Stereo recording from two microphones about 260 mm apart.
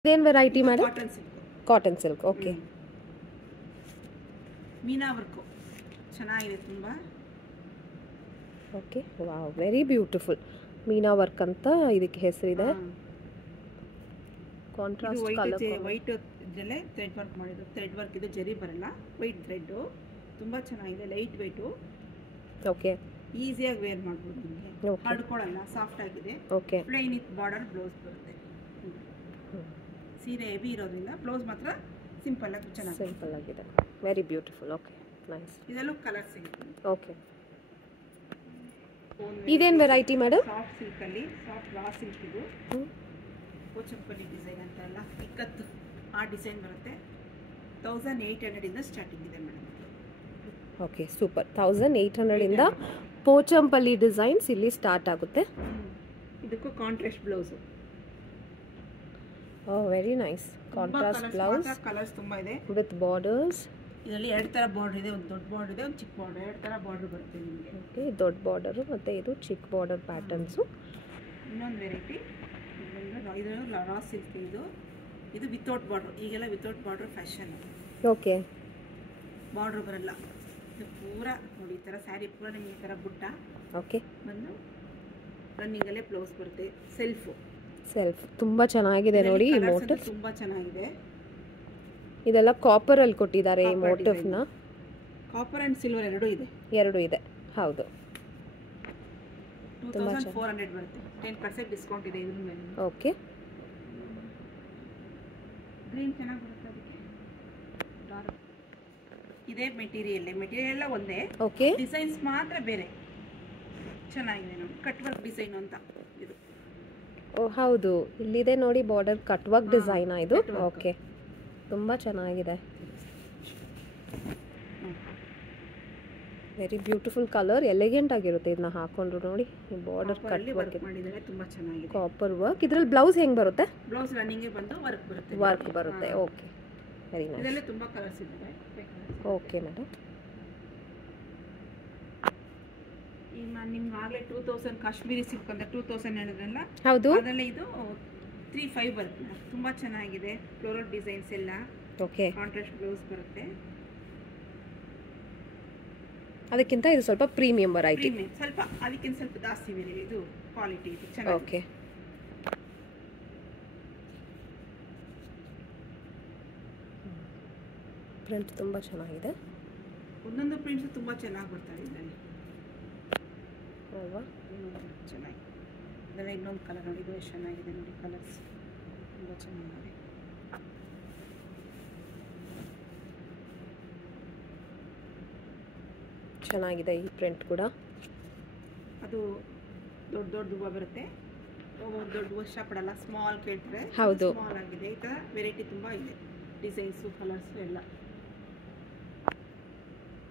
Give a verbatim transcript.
Then variety, madam? Cotton silk. Cotton silk, okay. Meena work. Chennagide tumba. Okay, wow, very beautiful. Meena work anta idakke hesaride. Contrast color. White jelle thread work ಮಾಡಿದ್ರು. Thread work ಇದು ಜರಿ ಬರಲ್ಲ. White thread ತುಂಬಾ ಚೆನ್ನಾಗಿದೆ, light weight. Okay. Easy ಆಗಿ wear ಮಾಡಬಹುದು ನಿಮಗೆ. ಹಡ್ಕೊಳ್ಳಲ್ಲ, soft ಆಗಿದೆ. Okay. Plain with border blouse ಬರುತ್ತೆ. ಸೀರೆ ಹೆವಿ ಇರೋದ್ರಿಂದ ಬ್ಲೌಸ್ ಮಾತ್ರ ಸಿಂಪಲ್ ಆಗಿ ಚೆನ್ನಾಗಿದೆ. ಸಿಂಪಲ್ ಆಗಿದೆ. Very beautiful. Okay. Nice. ಇದೆಲ್ಲ ಕಲರ್ ಸಿಗುತ್ತೆ. Okay. ಇದೇನ್ ವೆರೈಟಿ ಮೇಡಂ? ಸಾಫ್ಟ್ ಸಿಲ್ಕ್ ಅಲ್ಲಿ, ಸಾಫ್ಟ್ ರಾ ಸಿಲ್ಕ್ ಇದು. ಕೋಚಂಪಲ್ಲಿ ಡಿಸೈನ್ ಅಂತ ಅಲ್ಲ, ಇಕ್ಕತ್ತು ಆ ಡಿಸೈನ್ ಬರುತ್ತೆ. eighteen hundred ಇಂದ ಸ್ಟಾರ್ಟಿಂಗ್ ಇದೆ madam. Okay, super. eighteen hundred ಇಂದ ಪೋಚಂಪಲ್ಲಿ ಡಿಸೈನ್ಸ್ ಇಲ್ಲಿ ಸ್ಟಾರ್ಟ್ ಆಗುತ್ತೆ. ಇದಕ್ಕೂ contrast blouse. Oh, very nice. Contrast blouse. Colors ತುಂಬಾ ಇದೆ. With borders. ಇದರಲ್ಲಿ ಎರಡು ತರ ಬಾರ್ಡರ್ ಇದೆ, ಒಂದು ದೊಡ್ಡ ಬಾರ್ಡರ್ ಇದೆ, ಒಂದು ಚಿಕ್ಕ ಬಾರ್ಡರ್, ಎರಡು ತರ ಬಾರ್ಡರ್ ಬರುತ್ತೆ ನಿಮಗೆ. ಓಕೆ, ದೊಡ್ಡ ಬಾರ್ಡರ್ ಮತ್ತೆ ಇದು ಚಿಕ್ಕ ಬಾರ್ಡರ್ ಪ್ಯಾಟರ್ನ್ಸ್. ಇನ್ನೊಂದು ವೆರೈಟಿ ಇದು ರಾ ಸಿಲ್ಕ್. ಇದು ಇದು ವಿತೌಟ್ ಬಾರ್ಡರ್. ಈಗೆಲ್ಲ without border fashion. Okay, border ಬರಲ್ಲ. ಇದು ಪೂರಾ ನೋಡಿ ಈ ತರ ಸ್ಯಾರಿ ಪೂರಾ ನಿಮಗೆ ಈ ತರ ಬುಟ್ಟ. ಓಕೆ, ಬಂದು ರನ್ನಿಂಗ್ ಅಲ್ಲೇ ಬ್ಲೌಸ್ ಬರುತ್ತೆ. ಸೆಲ್ಫ್ ಸೆಲ್ಫ್ ತುಂಬಾ ಚೆನ್ನಾಗಿದೆ ನೋಡಿ. ಈ ಮೋಟಿವ್ ತುಂಬಾ ಚೆನ್ನಾಗಿದೆ. ಇದೆಲ್ಲ ಕಾಪರ್ ಅಲ್ಲಿ ಕೊಟ್ಟಿದ್ದಾರೆ ಈ ಮೋಟಿವ್ ನ. ಕಾಪರ್ ಅಂಡ್ ಸಿಲ್ವರ್ ಎರಡು ಇದೆ. ಎರಡು ಇದೆ, ಹೌದು. twenty-four hundred ಬರುತ್ತೆ. ten percent ಡಿಸ್ಕೌಂಟ್ ಇದೆ ಇದ್ರ ಮೇಲೆ. ಓಕೆ, ಗ್ರೀನ್ ಚೆನ್ನಾಗಿ ಬರುತ್ತೆ ಅದಕ್ಕೆ. ಡಾರ್ಕ್ ಇದೆ ಮೆಟೀರಿಯಲ್. ಮೆಟೀರಿಯಲ್ ಎಲ್ಲ ಒಂದೇ. ಓಕೆ, ಡಿಸೈನ್ಸ್ ಮಾತ್ರ ಬೇರೆ. ಚೆನ್ನಾಗಿದೆ ನೋಡಿ, ಕಟ್ ವರ್ಕ್ ಡಿಸೈನ್ ಅಂತ ಇದು. ಓ ಹೌದು, ಇಲ್ಲಿದೆ ನೋಡಿ ಬಾರ್ಡರ್ ಕಟ್ ವರ್ಕ್ ಡಿಸೈನ್ ಇದು. ಓಕೆ, ತುಂಬಾ ಚೆನ್ನಾಗಿದೆ. ವೆರಿ ಬ್ಯೂಟಿಫುಲ್ ಕಲರ್, ಎಲಿಗೆಂಟ್ ಆಗಿರುತ್ತೆ ಇದನ್ನ ಹಾಕೊಂಡ್ರು ನೋಡಿ. ಬಾರ್ಡರ್ ಕಟ್ ವರ್ಕ್ ಮಾಡಿದ್ದಾರೆ, ತುಂಬಾ ಚೆನ್ನಾಗಿದೆ. Copper work. ಇದರಲ್ಲಿ ಬ್ಲೌಸ್ ಹೆಂಗ್ ಬರುತ್ತೆ? ಬ್ಲೌಸ್ ರನ್ನಿಂಗ್ ಗೆ ಬಂದು ವರ್ಕ್ ಬರುತ್ತೆ. ವರ್ಕ್ ಬರುತ್ತೆ. Okay, very nice. ಇದರಲ್ಲಿ ತುಂಬಾ ಕಲರ್ಸ್ ಇದೆ. ಓಕೆ ಮೇಡಂ, ಈಗ ನಾನು ನಿಮ್ಗೆ ಆಗಲೇ ಟೂ ತೌಸಂಡ್ ಕಾಶ್ಮೀರಿ ಸಿಲ್ಕ್ ಅಂತ ಟೂ ತೌಸಂಡ್ ಹೇಳಿದ್ರಲ್ಲ, ಹೌದು, ಅದರಲ್ಲಿ ಇದು ತ್ರೀ ಫೈವ್ ಬರುತ್ತೆ. ತುಂಬ ಚೆನ್ನಾಗಿದೆ. ಫ್ಲೋರಲ್ ಡಿಸೈನ್ಸ್ ಎಲ್ಲ. ಓಕೆ, ಕಾಂಟ್ರಾಸ್ಟ್ ಬ್ಲೌಸ್ ಬರುತ್ತೆ. ಅದಕ್ಕಿಂತ ಇದು ಸ್ವಲ್ಪ ಪ್ರೀಮಿಯಂ ವೆರೈಟಿ. ಸ್ವಲ್ಪ ಅದಕ್ಕಿಂತ ಸ್ವಲ್ಪ ಜಾಸ್ತಿ ಬೇರೆ ಇದು ಕ್ವಾಲಿಟಿ. ಇದು ಚೆನ್ನಾಗಿದೆ. ಓಕೆ, ಪ್ರಿಂಟ್ ತುಂಬ ಚೆನ್ನಾಗಿದೆ. ಒಂದೊಂದು ಪ್ರಿಂಟ್ಸ್ ತುಂಬ ಚೆನ್ನಾಗಿ ಬರ್ತಾರೆ ಇದರಲ್ಲಿ. ಅಲ್ವಾ, ಚೆನ್ನಾಗಿ. ಇದೆಲ್ಲ ಇನ್ನೊಂದು ಕಲರ್ ನೋಡಿ, ಇದು ಎಷ್ಟು ಚೆನ್ನಾಗಿದೆ ನೋಡಿ. ಕಲರ್ಸ್ ತುಂಬ ಚೆನ್ನಾಗಿದೆ. ಚೆನ್ನಾಗಿದೆ ಈ ಪ್ರಿಂಟ್ ಕೂಡ. ಅದು ದೊಡ್ಡ ದೊಡ್ಡ ಹೂವು ಬರುತ್ತೆ. ದೊಡ್ಡ ಹೂವು ಇಷ್ಟಪಡಲ್ಲ, ಸ್ಮಾಲ್ ಕೇಳ್ತಾರೆ. ಹೌದು, ಸ್ಮಾಲ್ ಆಗಿದೆ. ಈ ಥರ ವೆರೈಟಿ ತುಂಬ ಇದೆ, ಡಿಸೈನ್ಸು ಕಲರ್ಸು ಎಲ್ಲ.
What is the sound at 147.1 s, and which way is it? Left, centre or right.
A woman's voice, left.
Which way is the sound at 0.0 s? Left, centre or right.
Centre.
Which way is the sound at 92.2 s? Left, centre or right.
Centre.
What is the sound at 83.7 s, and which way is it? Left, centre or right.
Speech, centre.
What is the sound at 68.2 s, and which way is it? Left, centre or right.
Speech, centre.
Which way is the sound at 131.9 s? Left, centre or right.
Centre.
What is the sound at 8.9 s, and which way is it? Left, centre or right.
A woman's voice, centre.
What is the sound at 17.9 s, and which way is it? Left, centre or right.
A woman's voice, centre.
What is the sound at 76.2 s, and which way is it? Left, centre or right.
A man's voice, left.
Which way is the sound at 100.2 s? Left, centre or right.
Left.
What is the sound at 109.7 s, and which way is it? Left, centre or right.
A woman's voice, left.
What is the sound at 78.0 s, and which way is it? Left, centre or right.
A woman's voice, centre.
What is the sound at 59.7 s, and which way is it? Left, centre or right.
A woman's voice, left.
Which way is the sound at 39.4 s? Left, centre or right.
Centre.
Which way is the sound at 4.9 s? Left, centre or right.
Left.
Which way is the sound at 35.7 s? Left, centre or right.
Left.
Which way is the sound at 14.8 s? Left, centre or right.
Centre.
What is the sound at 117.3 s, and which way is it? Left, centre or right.
Speech, centre.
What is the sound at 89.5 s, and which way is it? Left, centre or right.
Speech, left.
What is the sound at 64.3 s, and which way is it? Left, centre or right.
Speech, left.